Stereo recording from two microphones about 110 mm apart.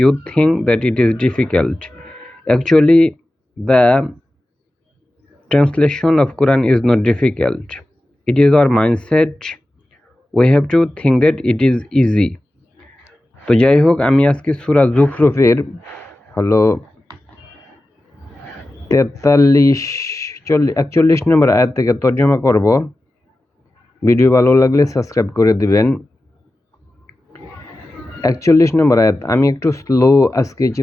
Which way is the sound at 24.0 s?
25° left (ahead or behind).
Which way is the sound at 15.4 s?
25° left (ahead or behind).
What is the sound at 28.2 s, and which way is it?
Speech, 30° left (ahead or behind).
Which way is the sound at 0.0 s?
5° left (ahead or behind).